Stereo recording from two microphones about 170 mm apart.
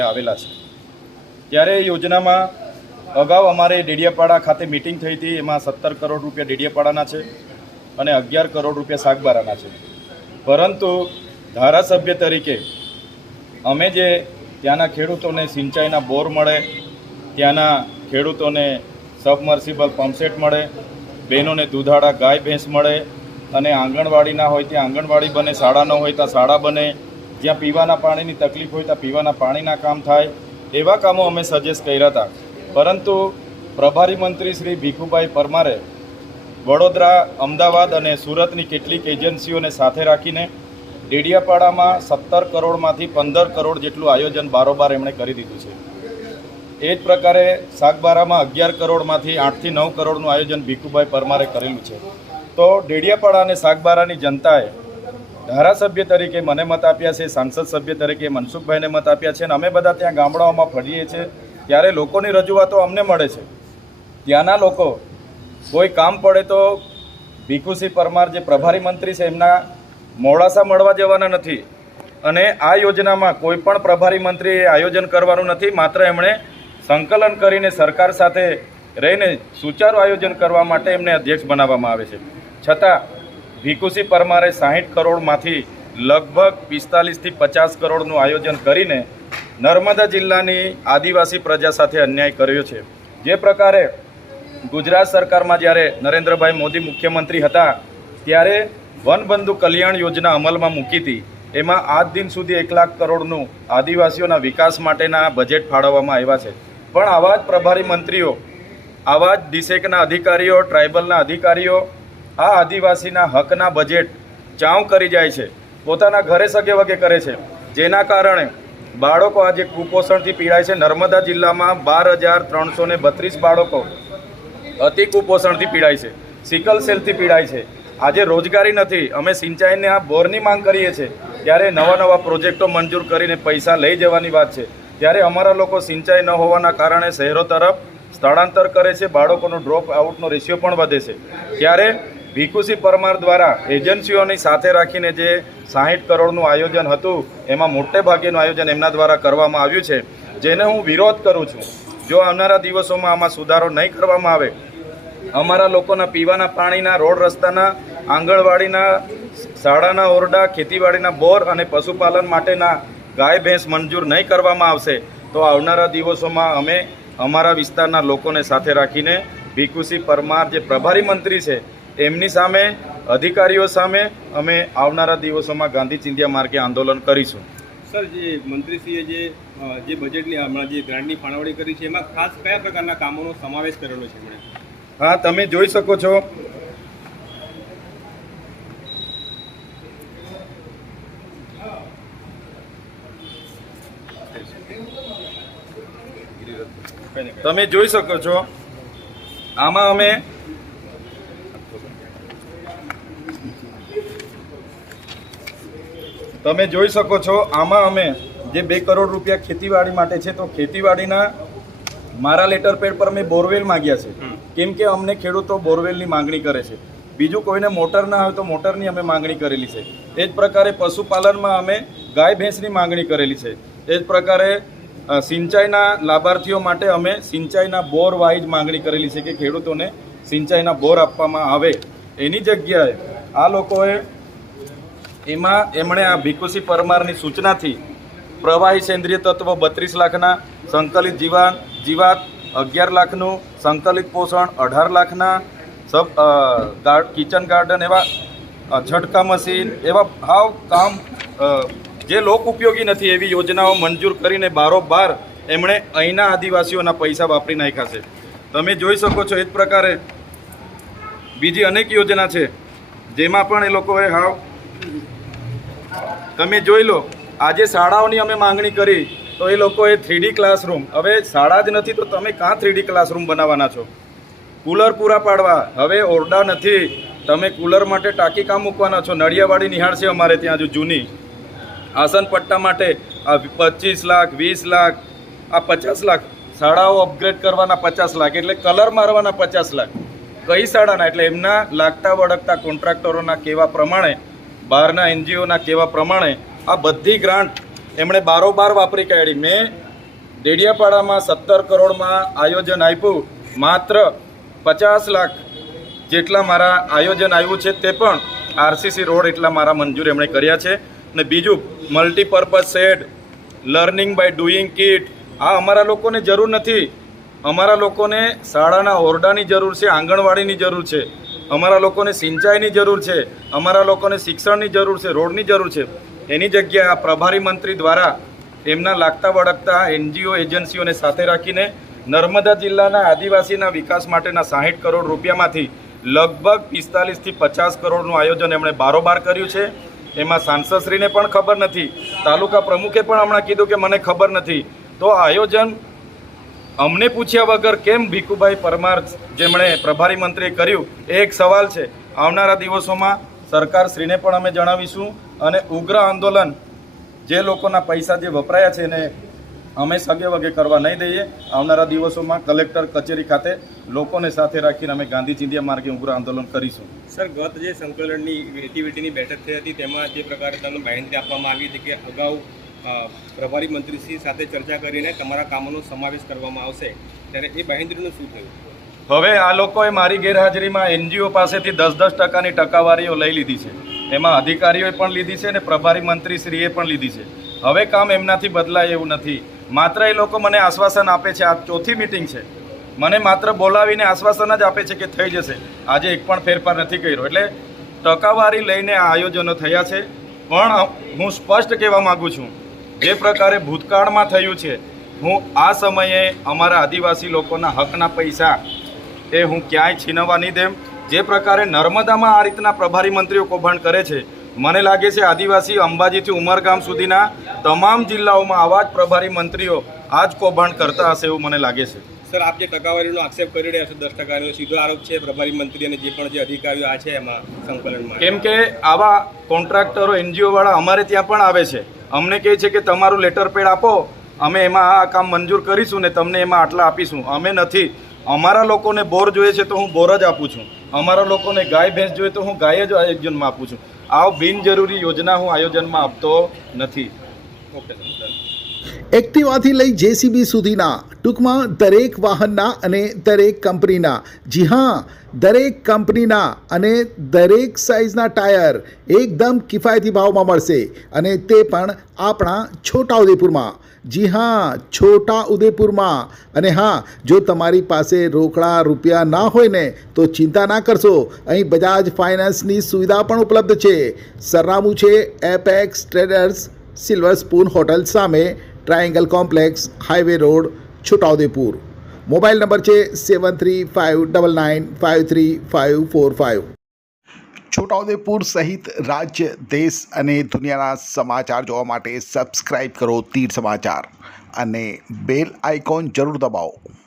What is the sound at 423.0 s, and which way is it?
Speech, 65° right (ahead or behind).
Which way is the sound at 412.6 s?
5° right (ahead or behind).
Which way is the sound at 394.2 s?
10° left (ahead or behind).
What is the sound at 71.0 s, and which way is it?
A man's voice, 10° right (ahead or behind).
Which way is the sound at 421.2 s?
15° right (ahead or behind).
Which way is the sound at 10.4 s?
15° right (ahead or behind).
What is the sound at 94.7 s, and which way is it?
A man's voice, 15° right (ahead or behind).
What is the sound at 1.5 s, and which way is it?
A man's voice, 15° right (ahead or behind).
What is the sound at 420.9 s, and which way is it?
A man's voice, centre (ahead or behind).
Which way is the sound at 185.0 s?
15° right (ahead or behind).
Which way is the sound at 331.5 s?
5° right (ahead or behind).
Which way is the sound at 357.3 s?
10° right (ahead or behind).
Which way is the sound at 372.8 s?
65° right (ahead or behind).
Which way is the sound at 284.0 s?
5° right (ahead or behind).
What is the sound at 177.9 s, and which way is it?
Speech, 60° right (ahead or behind).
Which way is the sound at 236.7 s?
5° right (ahead or behind).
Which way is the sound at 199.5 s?
15° right (ahead or behind).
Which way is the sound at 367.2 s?
65° right (ahead or behind).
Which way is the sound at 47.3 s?
15° right (ahead or behind).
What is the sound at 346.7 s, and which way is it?
A man's voice, 5° right (ahead or behind).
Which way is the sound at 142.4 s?
15° right (ahead or behind).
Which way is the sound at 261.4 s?
Centre (ahead or behind).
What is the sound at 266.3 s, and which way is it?
A man's voice, 10° right (ahead or behind).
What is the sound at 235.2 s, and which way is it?
Speech, 15° right (ahead or behind).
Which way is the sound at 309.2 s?
10° right (ahead or behind).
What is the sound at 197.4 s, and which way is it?
A man's voice, 30° right (ahead or behind).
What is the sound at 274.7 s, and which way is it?
A man's voice, 15° right (ahead or behind).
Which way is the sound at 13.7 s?
15° right (ahead or behind).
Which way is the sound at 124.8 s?
20° right (ahead or behind).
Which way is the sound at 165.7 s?
15° right (ahead or behind).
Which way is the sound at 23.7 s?
20° right (ahead or behind).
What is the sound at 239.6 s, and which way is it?
A man's voice, 5° right (ahead or behind).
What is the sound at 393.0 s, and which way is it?
A man's voice, 5° right (ahead or behind).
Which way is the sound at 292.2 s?
10° right (ahead or behind).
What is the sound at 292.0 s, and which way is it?
Speech, centre (ahead or behind).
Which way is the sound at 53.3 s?
10° right (ahead or behind).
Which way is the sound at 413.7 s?
10° right (ahead or behind).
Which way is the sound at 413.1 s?
10° left (ahead or behind).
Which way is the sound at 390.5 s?
15° right (ahead or behind).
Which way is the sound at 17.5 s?
15° right (ahead or behind).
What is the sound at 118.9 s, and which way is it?
Speech, 15° right (ahead or behind).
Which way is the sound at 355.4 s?
5° left (ahead or behind).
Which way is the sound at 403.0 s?
Centre (ahead or behind).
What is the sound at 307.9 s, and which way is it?
A man's voice, centre (ahead or behind).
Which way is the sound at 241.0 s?
15° right (ahead or behind).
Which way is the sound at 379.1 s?
10° right (ahead or behind).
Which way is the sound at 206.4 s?
Centre (ahead or behind).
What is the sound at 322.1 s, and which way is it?
A man's voice, 20° right (ahead or behind).